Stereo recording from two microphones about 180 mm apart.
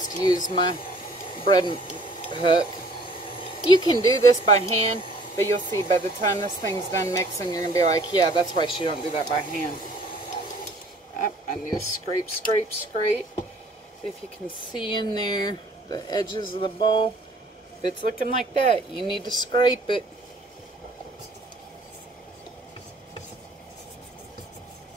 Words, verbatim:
Use my bread hook. You can do this by hand, but you'll see by the time this thing's done mixing, you're gonna be like, yeah, that's why she don't do that by hand. Oh, I need to scrape, scrape, scrape. See if you can see in there the edges of the bowl. If it's looking like that, you need to scrape it.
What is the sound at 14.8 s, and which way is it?
Speech, 25° left (ahead or behind).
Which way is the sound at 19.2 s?
25° left (ahead or behind).